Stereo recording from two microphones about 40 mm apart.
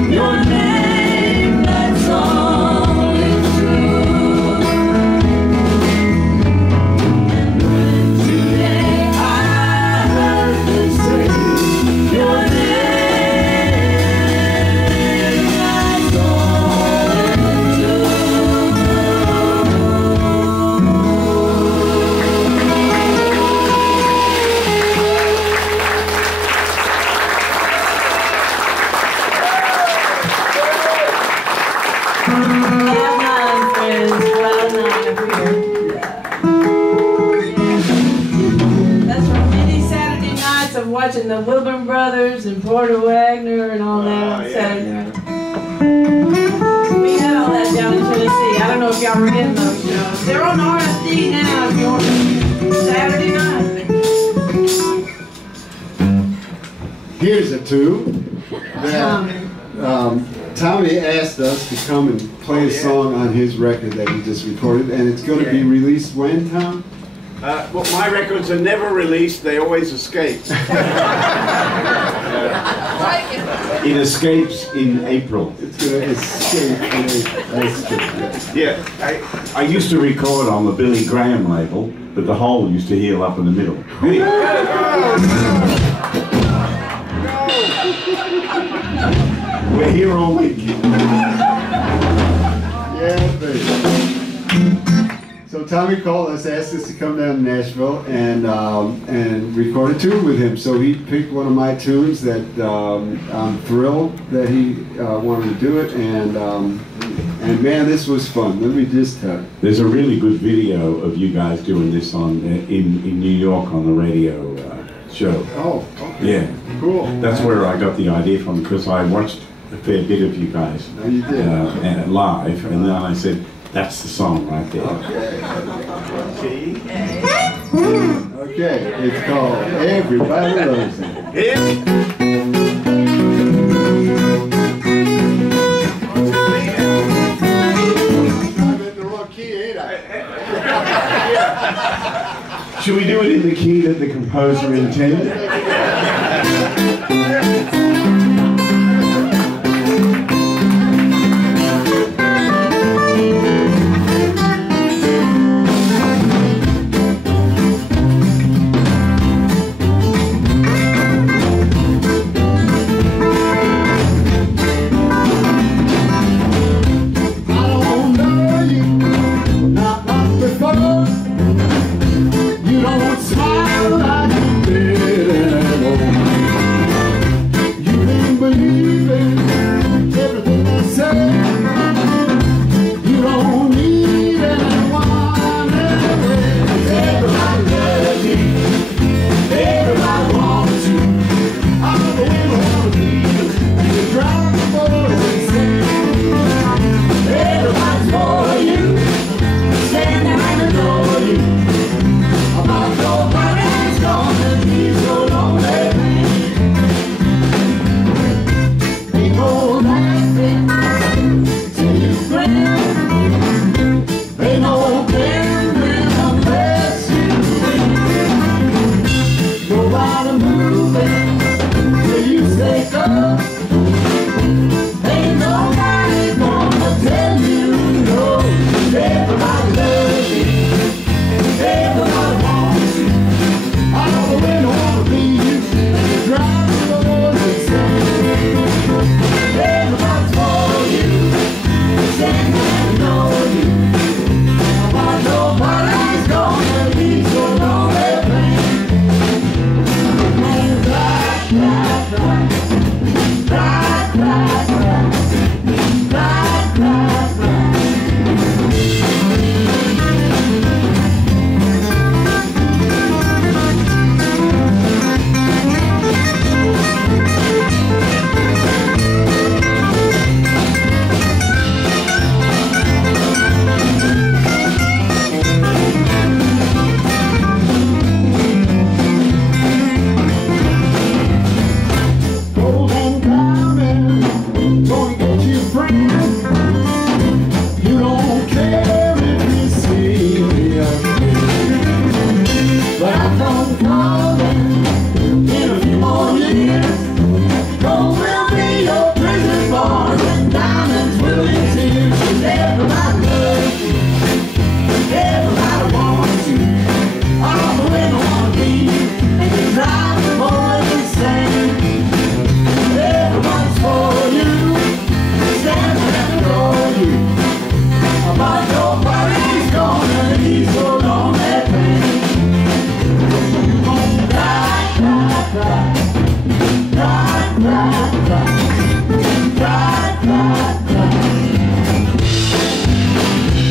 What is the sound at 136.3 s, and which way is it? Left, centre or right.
Music, centre.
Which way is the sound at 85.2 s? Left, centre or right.
Centre.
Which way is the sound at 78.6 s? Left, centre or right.
Centre.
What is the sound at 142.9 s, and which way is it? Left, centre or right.
Speech, centre.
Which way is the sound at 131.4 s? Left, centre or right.
Centre.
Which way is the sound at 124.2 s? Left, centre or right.
Centre.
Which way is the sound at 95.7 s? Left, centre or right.
Centre.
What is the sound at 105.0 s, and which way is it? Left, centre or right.
A man's voice, centre.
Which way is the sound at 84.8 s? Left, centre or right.
Left.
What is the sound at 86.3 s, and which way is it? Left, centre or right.
Music, centre.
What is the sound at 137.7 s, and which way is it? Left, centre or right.
Music, centre.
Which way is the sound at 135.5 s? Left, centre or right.
Centre.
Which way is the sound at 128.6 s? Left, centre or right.
Centre.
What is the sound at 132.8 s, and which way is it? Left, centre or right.
Music, centre.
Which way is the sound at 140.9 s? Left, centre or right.
Centre.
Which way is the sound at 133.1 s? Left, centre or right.
Centre.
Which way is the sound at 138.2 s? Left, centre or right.
Centre.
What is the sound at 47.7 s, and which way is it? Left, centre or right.
Music, centre.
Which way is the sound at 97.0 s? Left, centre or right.
Centre.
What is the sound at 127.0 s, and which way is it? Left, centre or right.
Speech, left.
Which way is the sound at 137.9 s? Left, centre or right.
Centre.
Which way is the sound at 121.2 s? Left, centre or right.
Centre.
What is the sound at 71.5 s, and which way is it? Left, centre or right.
Chatter, centre.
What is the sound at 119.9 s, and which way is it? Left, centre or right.
Speech, centre.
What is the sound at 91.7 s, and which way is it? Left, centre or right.
Music, centre.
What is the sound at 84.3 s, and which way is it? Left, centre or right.
Speech, centre.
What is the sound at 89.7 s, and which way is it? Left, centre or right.
A man's voice, centre.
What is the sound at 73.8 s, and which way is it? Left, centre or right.
A man's voice, centre.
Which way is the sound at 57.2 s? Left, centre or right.
Centre.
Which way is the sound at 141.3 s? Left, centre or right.
Centre.